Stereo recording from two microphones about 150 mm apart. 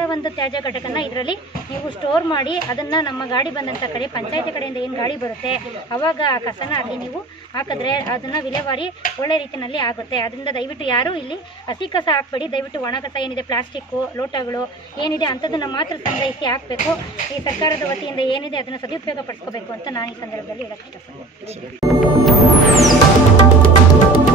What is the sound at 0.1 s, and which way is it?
A woman's voice, 30° left (ahead or behind).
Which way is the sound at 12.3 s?
30° left (ahead or behind).